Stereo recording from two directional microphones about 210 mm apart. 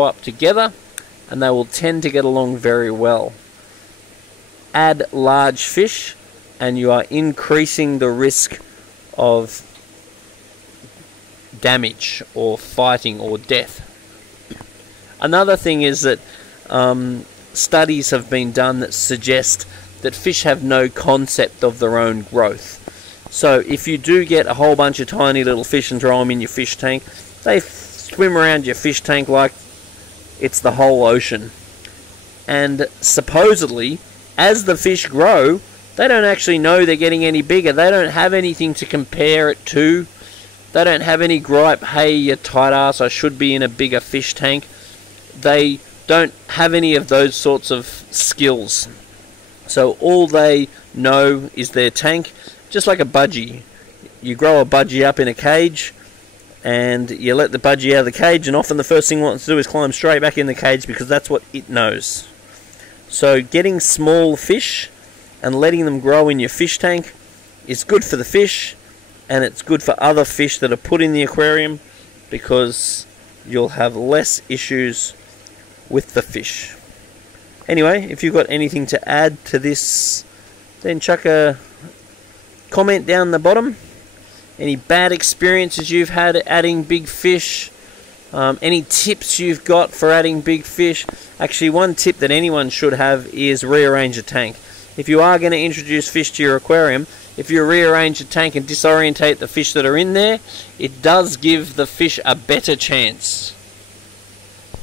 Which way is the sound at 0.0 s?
10° left (ahead or behind).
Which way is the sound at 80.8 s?
Centre (ahead or behind).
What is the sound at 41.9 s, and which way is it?
Speech, 10° left (ahead or behind).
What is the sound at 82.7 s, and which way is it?
Speech, 5° left (ahead or behind).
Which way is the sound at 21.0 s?
5° left (ahead or behind).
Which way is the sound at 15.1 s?
5° left (ahead or behind).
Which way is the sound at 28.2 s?
5° left (ahead or behind).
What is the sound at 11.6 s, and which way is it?
Speech, 10° left (ahead or behind).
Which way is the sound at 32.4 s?
5° left (ahead or behind).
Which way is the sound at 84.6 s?
5° left (ahead or behind).